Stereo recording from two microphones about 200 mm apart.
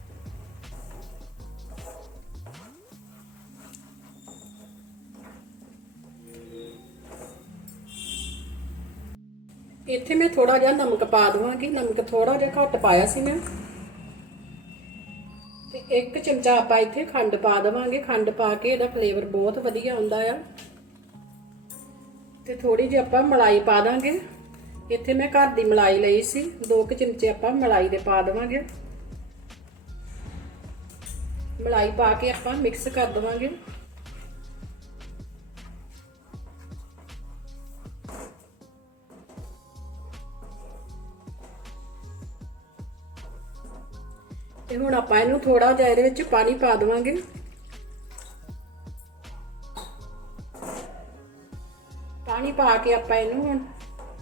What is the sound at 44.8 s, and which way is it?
A woman's voice, 50° right (ahead or behind).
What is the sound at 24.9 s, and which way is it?
A woman's voice, 45° right (ahead or behind).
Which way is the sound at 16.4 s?
40° right (ahead or behind).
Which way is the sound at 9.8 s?
35° right (ahead or behind).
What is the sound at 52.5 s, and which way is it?
A woman's voice, 55° right (ahead or behind).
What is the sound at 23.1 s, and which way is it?
A woman's voice, 50° right (ahead or behind).